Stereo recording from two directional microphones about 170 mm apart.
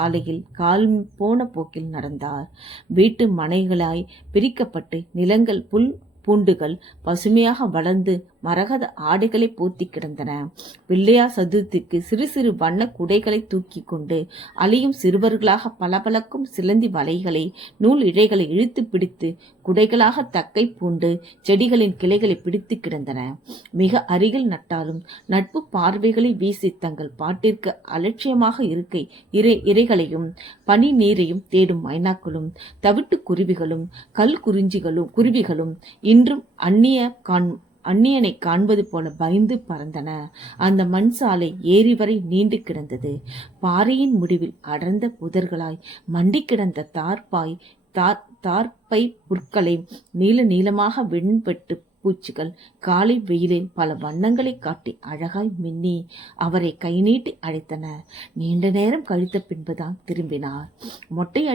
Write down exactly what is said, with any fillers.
சாலையில் கால் போன போக்கில் நடந்தார். வீட்டு மனைகளாய் பிரிக்கப்பட்டு நிலங்கள் புல் பூண்டுகள் பசுமையாக வளர்ந்து மரகத ஆடைகளை போத்தி கிடந்தன. பிள்ளையார் சதுர்த்திக்கு சிறு சிறு வண்ண குடைகளை தூக்கி கொண்டு அழியும் சிறுவர்களாக பளபளக்கும் சிலந்தி வலைகளை நூல் இழைகளை இழுத்து பிடித்து குடைகளாக தக்கை பூண்டு செடிகளின் கிளைகளை பிடித்து கிடந்தன. மிக அருகில் நட்டாலும் நட்பு பார்வைகளை வீசி தங்கள் பாட்டிற்கு அலட்சியமாக இருக்கை இறை இறைகளையும் பனி நீரையும் தேடும் மைனாக்களும் தவிட்டு குருவிகளும் கல் குறிஞ்சிகளும் குருவிகளும் இன்றும் அந்நிய காண் அந்நியனை காண்பது போல பயந்து பறந்தன. அந்த மண் சாலை ஏரி வரை நீண்டு கிடந்தது. பாறையின் முடிவில் அடர்ந்த புதர்களாய் மண்டி கிடந்த தார்பாய் தார் தார்பை புற்களை நீல நீளமாக வெண்பட்டு பூச்சிகள் காலை வெயிலில் பல வண்ணங்களை காட்டி அழகாய் மின்னி அவரை கை நீட்டி அழைத்தன. நீண்ட நேரம் கழித்த பின்புதான் திரும்பினார். மொட்டை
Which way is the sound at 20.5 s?
35° right (ahead or behind).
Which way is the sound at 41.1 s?
35° right (ahead or behind).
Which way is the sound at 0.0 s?
35° right (ahead or behind).